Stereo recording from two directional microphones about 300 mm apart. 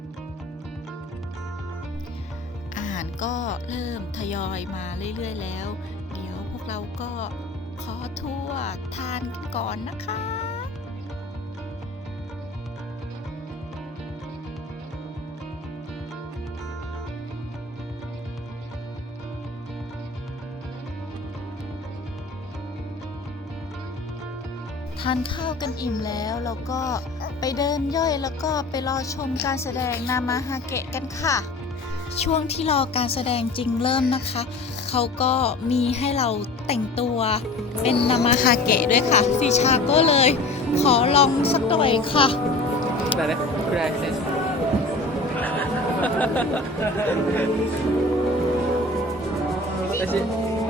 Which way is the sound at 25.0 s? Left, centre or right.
Centre.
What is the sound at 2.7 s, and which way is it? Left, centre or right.
Speech, left.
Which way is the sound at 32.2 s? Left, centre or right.
Left.